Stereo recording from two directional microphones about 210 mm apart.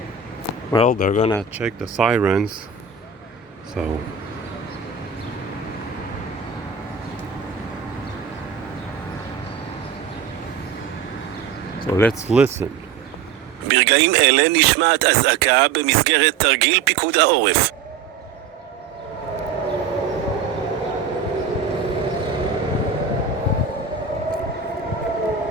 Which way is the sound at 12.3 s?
5° right (ahead or behind).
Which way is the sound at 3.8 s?
Centre (ahead or behind).